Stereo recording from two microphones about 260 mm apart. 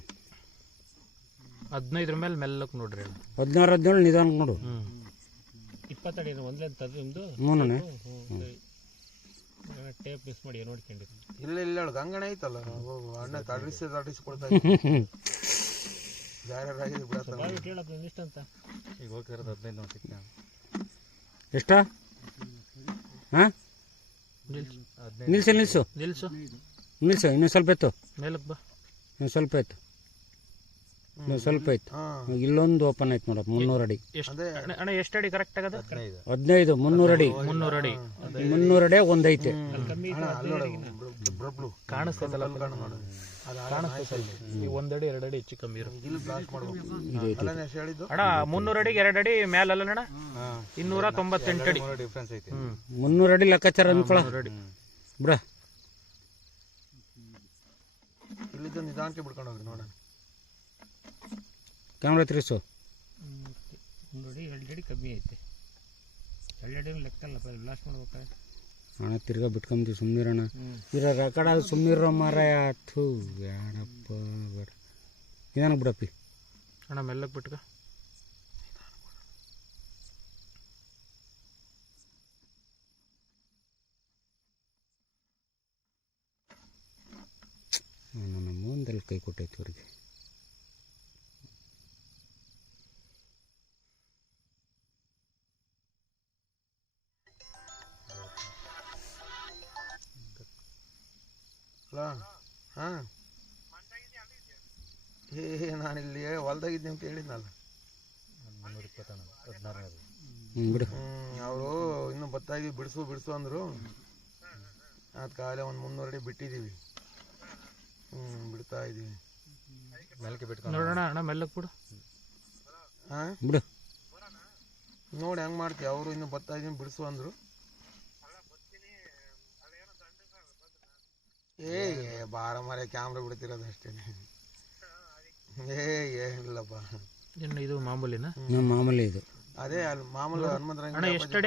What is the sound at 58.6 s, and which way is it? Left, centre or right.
Speech, centre.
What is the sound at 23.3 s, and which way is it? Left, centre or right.
A man's voice, left.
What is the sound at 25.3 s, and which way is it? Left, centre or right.
Speech, left.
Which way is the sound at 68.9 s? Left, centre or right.
Left.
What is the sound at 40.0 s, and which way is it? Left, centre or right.
Speech, centre.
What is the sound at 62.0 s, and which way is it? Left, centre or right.
Speech, left.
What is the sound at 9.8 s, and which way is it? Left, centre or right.
Speech, right.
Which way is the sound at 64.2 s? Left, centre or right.
Right.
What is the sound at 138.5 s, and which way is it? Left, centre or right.
Speech, left.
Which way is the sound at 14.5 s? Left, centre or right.
Left.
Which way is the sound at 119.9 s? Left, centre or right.
Centre.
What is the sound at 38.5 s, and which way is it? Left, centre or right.
Speech, left.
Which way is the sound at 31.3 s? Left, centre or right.
Left.